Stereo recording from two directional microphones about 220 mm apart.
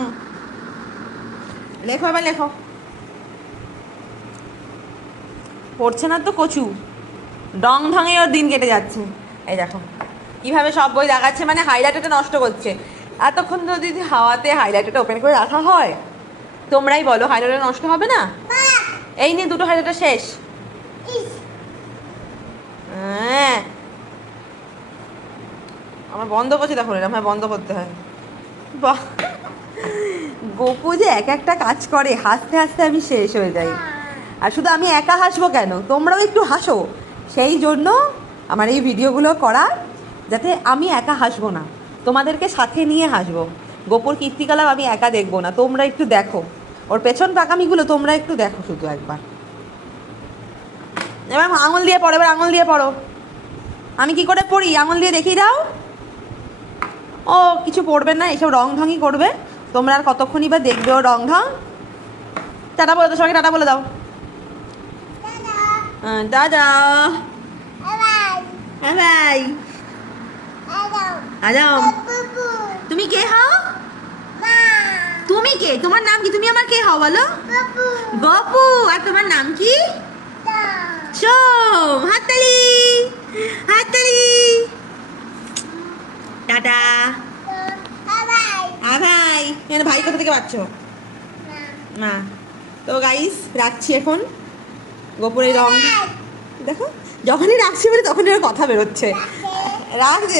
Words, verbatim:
লেখো এবার লেখো। পড়ছে না তো কচু, ডং ঢঙে ওর দিন কেটে যাচ্ছে। এই দেখো কীভাবে সব বই দেখাচ্ছে, মানে হাইলাইটারটা নষ্ট করছে। এতক্ষণ যদি হাওয়াতে হাইলাইটারটা ওপেন করে রাখা হয়, তোমরাই বলো হাইলাইটার নষ্ট হবে না? এই নিয়ে দুটো হাইলাইটার শেষ। হ্যাঁ আমার বন্ধ করছে, দেখো এরকম হ্যাঁ বন্ধ করতে হয়। বাহ গোপু যে এক একটা কাজ করে, হাসতে হাসতে আমি শেষ হয়ে যাই। আর শুধু আমি একা হাসবো কেন, তোমরাও একটু হাসো, সেই জন্য আমার এই ভিডিওগুলো করা, যাতে আমি একা হাসবো না, তোমাদেরকে সাথে নিয়ে হাসবো। গোপুর কীর্তিকলাপ আমি একা দেখবো না, তোমরা একটু দেখো, ওর পেছন পাকামিগুলো তোমরা একটু দেখো শুধু একবার। এবার আঙুল দিয়ে পড়ো, এবার আঙুল দিয়ে পড়ো। আমি কি করে পড়ি আঙুল দিয়ে দেখিয়ে দাও। ও কিছু পড়বেন না, এইসব রং ঢঙই করবে, তোমরা আর কতক্ষণই বা দেখবে ও রং ঢং। টাটা বলে দাও সবাইকে, টাটা বলে দাও। দাদা ভাই আজাম, তুমি কে হও? তুমি কে? তোমার নাম কি? তুমি আমার কে হও বলো? গপু। আর তোমার নাম কি? সোম। হাততালি হাততালি। টাটা। আ ভাই এখানে ভাই কোথা থেকে পাচ্ছ? না। তো গাইস রাখছি এখন। গোপুরের রং দেখো, যখনই রাখছি বলে তখনই ওর কথা বেরোচ্ছে। রাখ।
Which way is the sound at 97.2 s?
15° left (ahead or behind).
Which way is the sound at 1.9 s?
10° left (ahead or behind).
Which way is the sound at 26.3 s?
Centre (ahead or behind).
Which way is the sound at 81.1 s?
40° left (ahead or behind).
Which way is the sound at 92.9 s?
20° left (ahead or behind).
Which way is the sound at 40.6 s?
15° left (ahead or behind).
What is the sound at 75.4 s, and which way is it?
A woman's voice, 45° left (ahead or behind).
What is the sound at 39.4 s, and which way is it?
A woman's voice, 10° right (ahead or behind).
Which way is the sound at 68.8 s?
35° left (ahead or behind).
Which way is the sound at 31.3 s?
10° left (ahead or behind).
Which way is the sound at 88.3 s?
10° left (ahead or behind).